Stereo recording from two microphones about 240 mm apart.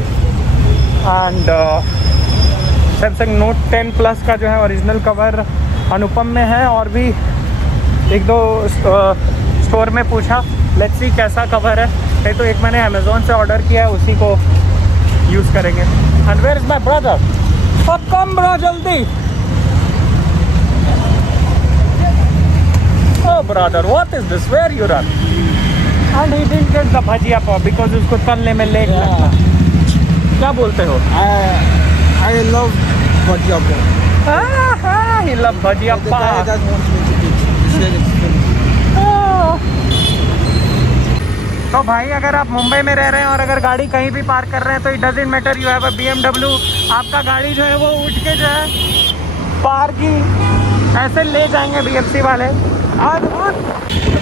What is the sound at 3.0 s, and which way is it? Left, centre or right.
Speech, centre.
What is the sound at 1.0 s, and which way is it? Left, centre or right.
Speech, centre.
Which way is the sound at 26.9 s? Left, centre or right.
Centre.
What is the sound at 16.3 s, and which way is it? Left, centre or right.
Speech, centre.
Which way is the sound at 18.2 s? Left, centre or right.
Centre.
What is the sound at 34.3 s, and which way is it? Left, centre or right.
Vehicle, centre.